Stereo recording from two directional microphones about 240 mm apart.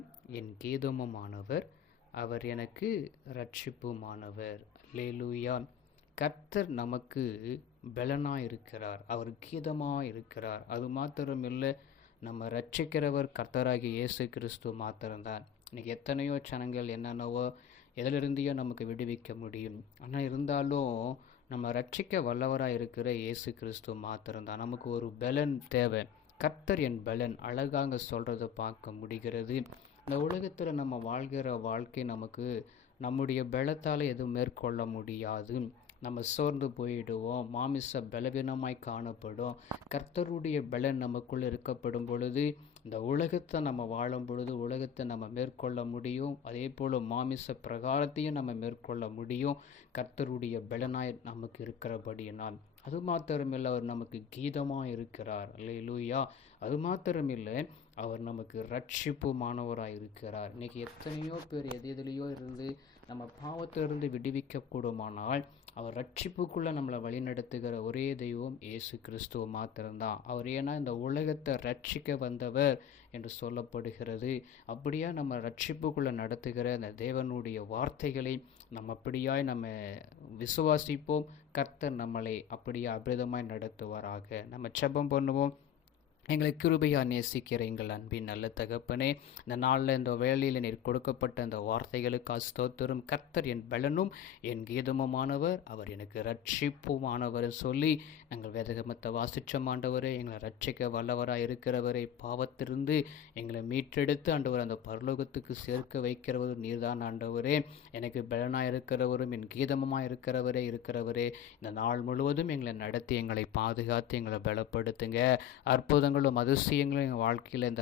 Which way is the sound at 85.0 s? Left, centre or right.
Left.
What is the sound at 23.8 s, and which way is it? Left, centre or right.
Speech, left.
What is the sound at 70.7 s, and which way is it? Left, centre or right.
Speech, left.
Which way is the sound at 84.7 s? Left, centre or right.
Left.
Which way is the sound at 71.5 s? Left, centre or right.
Left.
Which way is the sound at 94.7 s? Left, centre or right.
Left.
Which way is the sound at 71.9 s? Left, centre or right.
Left.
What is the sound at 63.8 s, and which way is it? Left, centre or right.
Speech, left.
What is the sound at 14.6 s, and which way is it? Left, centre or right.
Speech, left.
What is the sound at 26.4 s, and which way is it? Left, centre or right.
Speech, left.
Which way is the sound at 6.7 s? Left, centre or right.
Left.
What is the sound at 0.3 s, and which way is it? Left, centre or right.
Speech, left.